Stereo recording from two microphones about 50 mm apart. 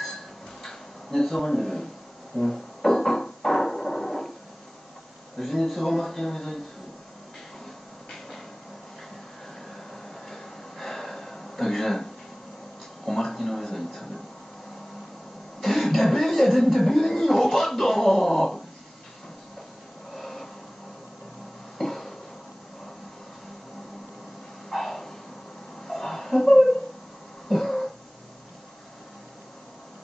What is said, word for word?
Něco ani nevím. Hmm. Takže něco o Martinovi Zajícovi. Takže o Martinovi Zajícovi. Nebyl jeden debilní hovado!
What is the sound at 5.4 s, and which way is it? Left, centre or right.
Speech, centre.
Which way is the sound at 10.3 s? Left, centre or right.
Centre.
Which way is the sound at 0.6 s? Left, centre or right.
Centre.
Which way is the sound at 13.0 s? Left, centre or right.
Centre.